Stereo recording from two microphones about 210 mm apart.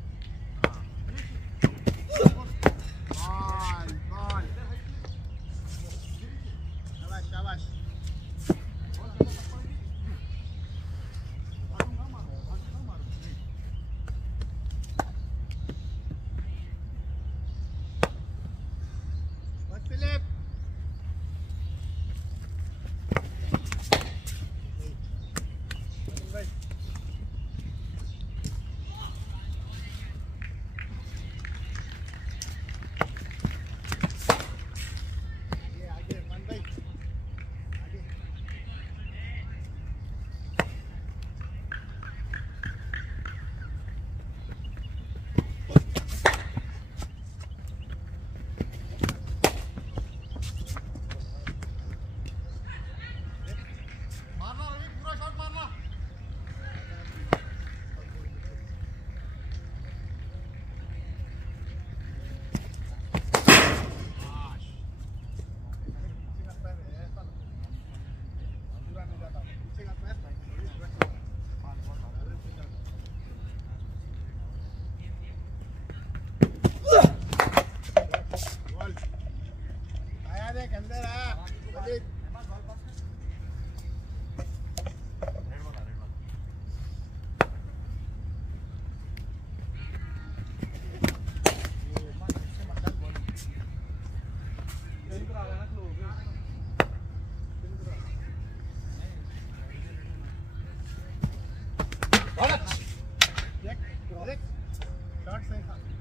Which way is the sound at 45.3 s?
30° right (ahead or behind).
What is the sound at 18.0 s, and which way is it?
Chop, centre (ahead or behind).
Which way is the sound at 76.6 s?
30° right (ahead or behind).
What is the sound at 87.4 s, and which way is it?
Chop, centre (ahead or behind).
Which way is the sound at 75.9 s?
55° right (ahead or behind).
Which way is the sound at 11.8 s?
Centre (ahead or behind).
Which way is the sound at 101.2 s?
35° right (ahead or behind).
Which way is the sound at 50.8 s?
10° right (ahead or behind).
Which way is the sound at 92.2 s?
10° right (ahead or behind).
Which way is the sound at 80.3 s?
Centre (ahead or behind).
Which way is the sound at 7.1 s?
Centre (ahead or behind).